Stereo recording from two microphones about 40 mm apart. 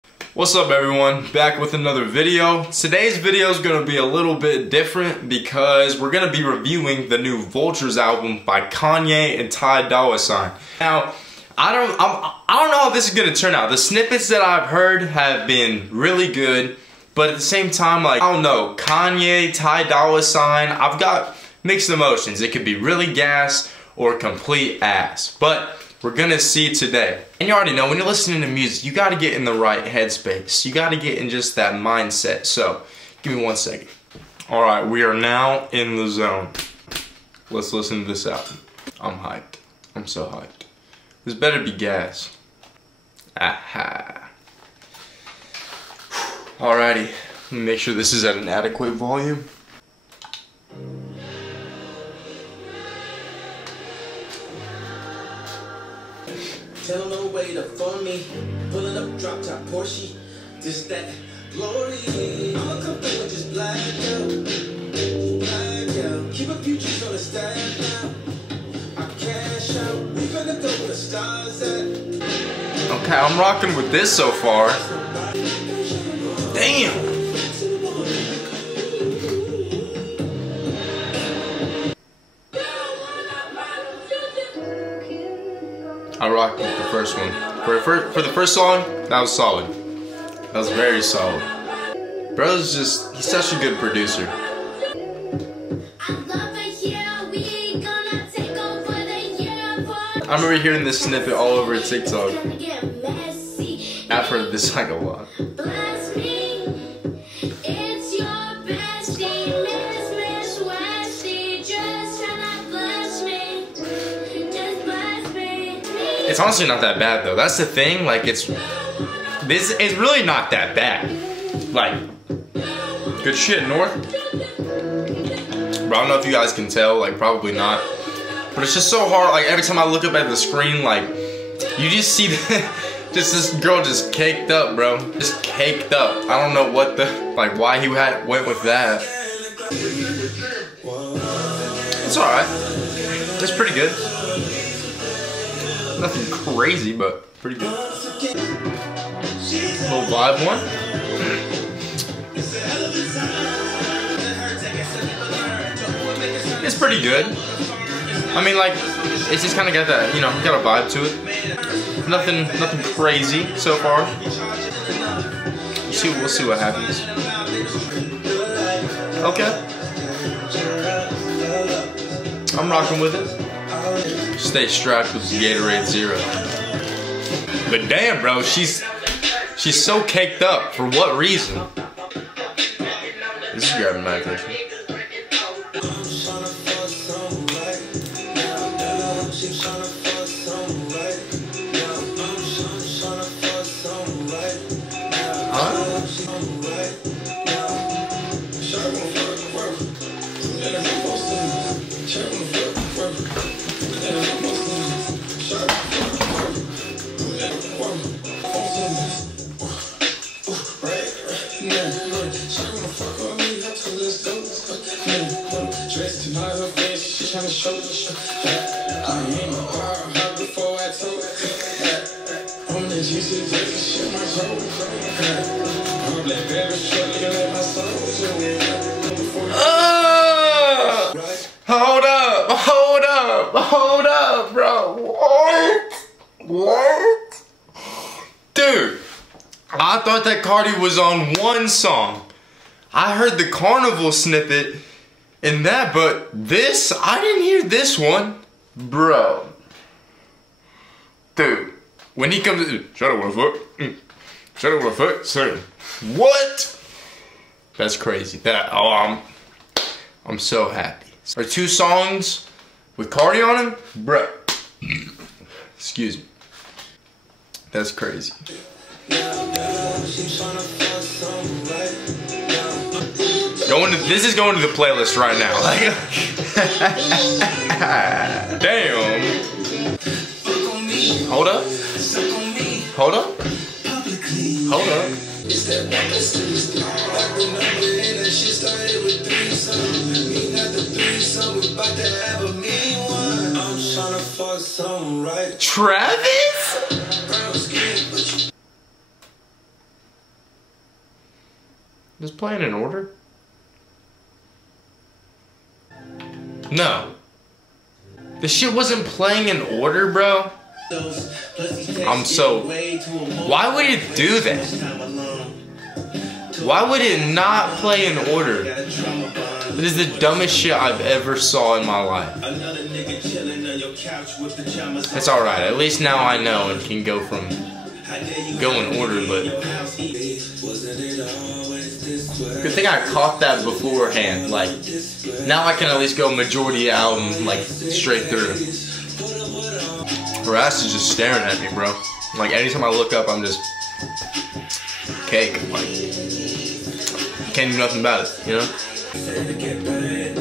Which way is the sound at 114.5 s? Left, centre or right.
Centre.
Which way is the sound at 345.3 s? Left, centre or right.
Centre.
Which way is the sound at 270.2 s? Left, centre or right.
Right.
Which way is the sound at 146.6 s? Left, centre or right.
Centre.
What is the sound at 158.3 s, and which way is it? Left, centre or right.
Speech, centre.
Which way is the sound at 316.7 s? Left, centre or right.
Centre.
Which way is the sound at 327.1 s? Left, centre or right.
Centre.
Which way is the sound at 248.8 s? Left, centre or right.
Centre.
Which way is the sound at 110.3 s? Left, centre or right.
Centre.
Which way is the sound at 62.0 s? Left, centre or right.
Centre.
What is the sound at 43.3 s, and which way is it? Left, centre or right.
Burping, centre.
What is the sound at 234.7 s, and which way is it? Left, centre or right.
Laughter, centre.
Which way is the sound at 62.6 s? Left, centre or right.
Centre.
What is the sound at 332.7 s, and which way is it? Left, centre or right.
Speech, centre.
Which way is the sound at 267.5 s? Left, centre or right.
Centre.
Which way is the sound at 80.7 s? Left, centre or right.
Centre.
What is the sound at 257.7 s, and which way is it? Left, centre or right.
A man's voice, centre.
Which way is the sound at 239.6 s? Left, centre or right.
Centre.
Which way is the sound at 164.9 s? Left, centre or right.
Centre.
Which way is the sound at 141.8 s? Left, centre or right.
Centre.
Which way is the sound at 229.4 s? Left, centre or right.
Centre.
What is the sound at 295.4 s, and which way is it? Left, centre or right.
Speech, centre.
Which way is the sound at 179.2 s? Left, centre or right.
Centre.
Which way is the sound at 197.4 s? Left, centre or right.
Centre.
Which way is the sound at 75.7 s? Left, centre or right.
Centre.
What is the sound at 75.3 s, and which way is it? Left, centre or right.
Music, centre.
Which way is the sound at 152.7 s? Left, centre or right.
Centre.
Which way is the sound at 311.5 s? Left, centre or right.
Centre.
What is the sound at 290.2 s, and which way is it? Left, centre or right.
Music, centre.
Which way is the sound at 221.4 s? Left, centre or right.
Centre.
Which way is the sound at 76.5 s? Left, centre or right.
Centre.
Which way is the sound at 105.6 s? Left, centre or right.
Centre.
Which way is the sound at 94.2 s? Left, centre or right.
Centre.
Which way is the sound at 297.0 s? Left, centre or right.
Centre.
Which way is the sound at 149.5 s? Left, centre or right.
Centre.